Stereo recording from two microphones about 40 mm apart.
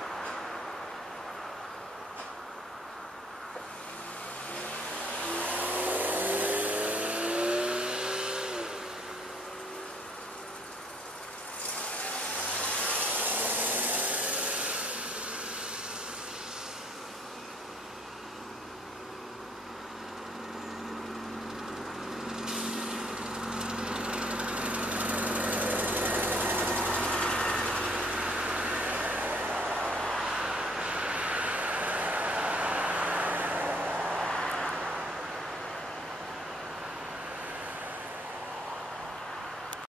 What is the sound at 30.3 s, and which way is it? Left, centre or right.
Vehicle, centre.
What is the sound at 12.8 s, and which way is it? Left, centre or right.
Vacuum cleaner, right.